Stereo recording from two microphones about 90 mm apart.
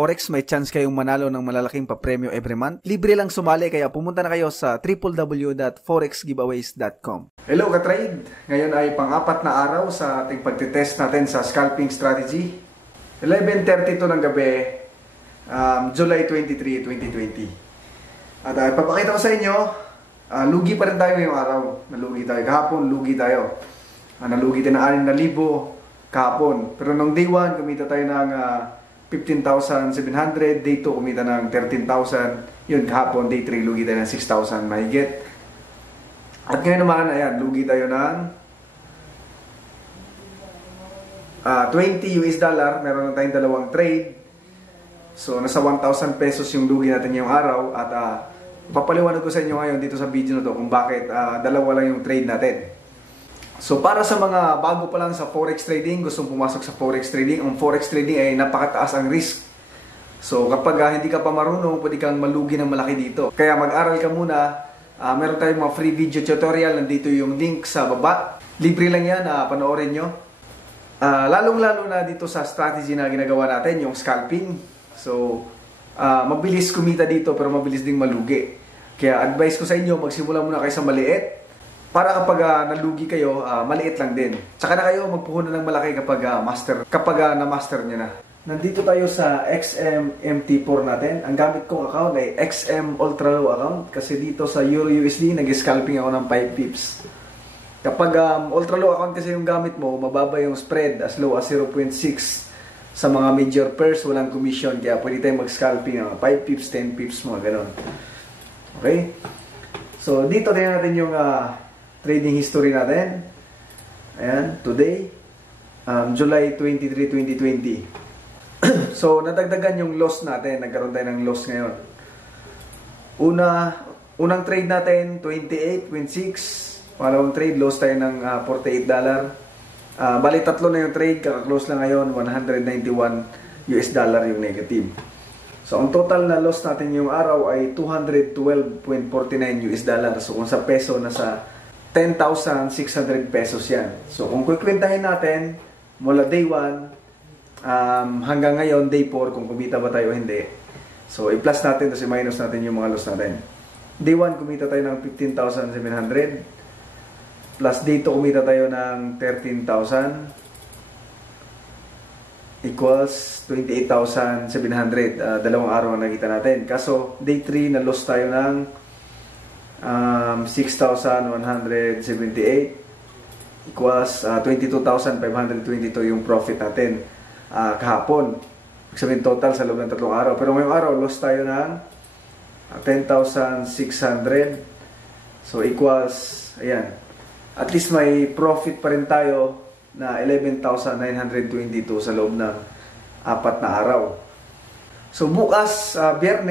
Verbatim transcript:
Forex, may chance kayong manalo ng malalaking papremyo every month. Libre lang sumali, kaya pumunta na kayo sa w w w dot forex giveaways dot com. Hello ka-trade! Ngayon ay pang-apat na araw sa ating pagtitest natin sa scalping strategy. eleven thirty-two ng gabi, um, July twenty-three, twenty twenty. At uh, papakita ko sa inyo, uh, lugi pa rin tayo ngayong araw. Nalugi tayo. Kahapon, lugi tayo. Uh, nalugi tayo ng anim na libo kahapon. Pero nung day one, kumita tayo ng uh, fifteen thousand seven hundred. Day two, kumita ng thirteen thousand. Yun, kahapon, day three, lugi tayo ng six thousand mahigit. At ngayon naman, ayan, lugi tayo ng uh, twenty U S dollar. Meron na tayong dalawang trade. So, nasa one thousand pesos yung lugi natin ngayong araw. At uh, papaliwanag ko sa inyo ngayon dito sa video na to kung bakit uh, dalawa lang yung trade natin. So, para sa mga bago pa lang sa forex trading, gustong pumasok sa forex trading, ang forex trading ay napakataas ang risk. So, kapag uh, hindi ka pa marunong, pwede kang malugi ng malaki dito. Kaya mag-aral ka muna. Uh, meron tayong mga free video tutorial. Nandito yung link sa baba. Libre lang yan. Uh, panoorin nyo. Uh, Lalong-lalo na dito sa strategy na ginagawa natin, yung scalping. So, uh, mabilis kumita dito pero mabilis ding malugi. Kaya advice ko sa inyo, magsimula muna kayo sa maliit. Para kapag uh, nalugi kayo, uh, maliit lang din. Tsaka na kayo magpuhunan ng malaki kapag uh, master, kapag uh, na-master nyo na. Nandito tayo sa X M M T four natin. Ang gamit kong account ay X M Ultra Low account. Kasi dito sa Euro U S D, nag-scalping ako ng five pips. Kapag um, Ultra Low account kasi yung gamit mo, mababa yung spread as low as zero point six. Sa mga major pairs, walang commission. Kaya pwede tayong mag-scalping ng five pips, ten pips, mga ganon. Okay? So, dito tingnan natin yung uh, trading history natin. Ayan, today, um, July twenty-three, twenty twenty. So, nadagdagan yung loss natin. Nagkaroon tayo ng loss ngayon. Una, unang trade natin, twenty-eight point six. Pangalawang trade, loss tayo ng uh, forty-eight dollars. Uh, bali, tatlo na yung trade. Kaka-close lang ngayon, one hundred ninety-one U S dollar yung negative. So, ang total na loss natin yung araw ay two hundred twelve point four nine U S dollar. So, kung sa peso, nasa ten thousand six hundred pesos yan. So, kung kukwentahin natin, mula day one, um, hanggang ngayon, day four, kung kumita ba tayo o hindi. So, i-plus natin, tapos i-minus natin yung mga loss natin. Day one, kumita tayo ng fifteen thousand seven hundred. Plus day two, kumita tayo ng thirteen thousand. Equals twenty-eight thousand seven hundred. Uh, dalawang araw na nakita natin. Kaso, day three, na-loss tayo ng um, six thousand one hundred seventy-eight. Equals uh, twenty-two thousand five hundred twenty-two yung profit natin uh, kahapon. Sabihin total sa loob ng tatlong araw. Pero ngayong araw, loss tayo ng uh, ten thousand six hundred. So, equals, ayan, at least may profit pa rin tayo na eleven thousand nine hundred twenty-two sa loob ng apat na araw. So bukas, uh, Biyernes,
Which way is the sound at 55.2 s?
15° right (ahead or behind).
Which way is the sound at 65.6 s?
5° right (ahead or behind).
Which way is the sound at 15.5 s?
10° right (ahead or behind).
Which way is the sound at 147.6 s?
15° right (ahead or behind).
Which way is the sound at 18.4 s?
15° right (ahead or behind).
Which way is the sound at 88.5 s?
20° right (ahead or behind).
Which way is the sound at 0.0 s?
Centre (ahead or behind).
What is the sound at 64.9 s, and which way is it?
A man's voice, 5° right (ahead or behind).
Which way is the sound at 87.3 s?
5° right (ahead or behind).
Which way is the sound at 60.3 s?
15° right (ahead or behind).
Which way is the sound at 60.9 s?
5° right (ahead or behind).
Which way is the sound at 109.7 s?
20° right (ahead or behind).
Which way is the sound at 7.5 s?
20° right (ahead or behind).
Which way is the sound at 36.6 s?
10° right (ahead or behind).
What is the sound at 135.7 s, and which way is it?
A man's voice, 20° right (ahead or behind).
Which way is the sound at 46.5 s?
15° right (ahead or behind).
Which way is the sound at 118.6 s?
20° right (ahead or behind).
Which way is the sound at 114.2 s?
20° right (ahead or behind).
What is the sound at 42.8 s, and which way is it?
A man's voice, 5° right (ahead or behind).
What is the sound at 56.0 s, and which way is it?
A man's voice, 5° right (ahead or behind).